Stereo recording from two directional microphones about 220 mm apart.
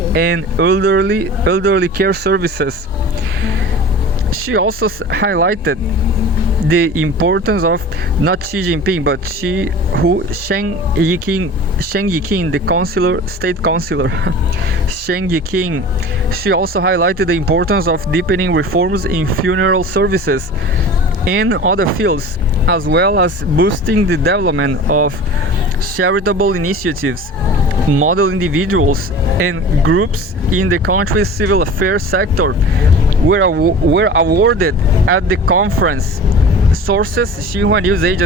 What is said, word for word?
and elderly elderly care services. She also highlighted the importance of not Xi Jinping but Xi who Sheng Yiqing, Sheng Yiqing, the consular, state consular, Sheng Yiqing. She also highlighted the importance of deepening reforms in funeral services and other fields, as well as boosting the development of charitable initiatives, model individuals and groups in the country's civil affairs sector were, aw were awarded at the conference. Sources: Xinhua News Agency.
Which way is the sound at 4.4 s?
75° right (ahead or behind).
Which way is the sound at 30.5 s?
80° right.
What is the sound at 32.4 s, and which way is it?
Speech, 90° right.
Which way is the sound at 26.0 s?
90° right.